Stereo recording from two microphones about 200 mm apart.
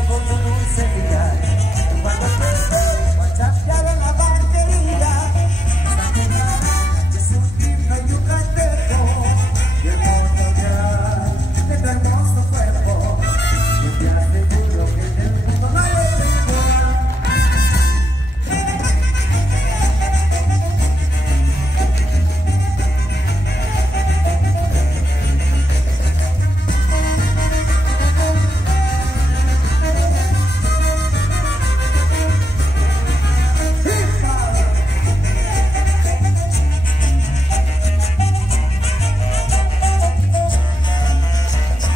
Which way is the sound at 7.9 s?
60° left (ahead or behind).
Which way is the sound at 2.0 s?
30° left (ahead or behind).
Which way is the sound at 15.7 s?
55° left (ahead or behind).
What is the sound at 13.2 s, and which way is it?
Music, 60° left (ahead or behind).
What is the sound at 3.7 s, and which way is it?
Music, 35° left (ahead or behind).